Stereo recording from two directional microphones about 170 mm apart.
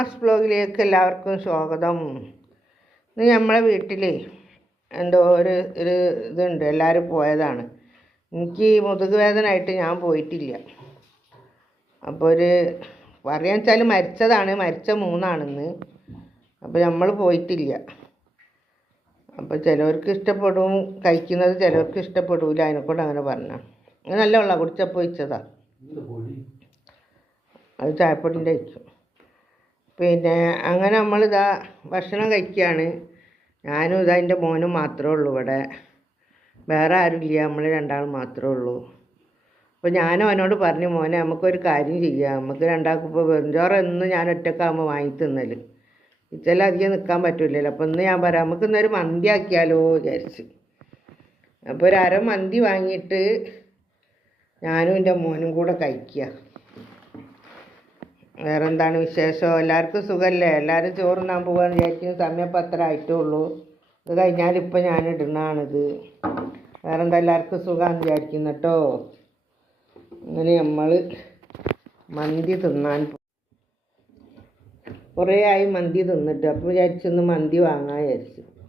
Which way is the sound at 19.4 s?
Centre (ahead or behind).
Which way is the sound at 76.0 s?
25° left (ahead or behind).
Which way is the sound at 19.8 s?
10° right (ahead or behind).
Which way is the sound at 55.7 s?
5° right (ahead or behind).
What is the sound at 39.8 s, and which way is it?
A man's voice, 5° right (ahead or behind).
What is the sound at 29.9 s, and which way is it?
A man's voice, centre (ahead or behind).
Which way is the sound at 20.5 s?
5° left (ahead or behind).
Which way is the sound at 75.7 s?
Centre (ahead or behind).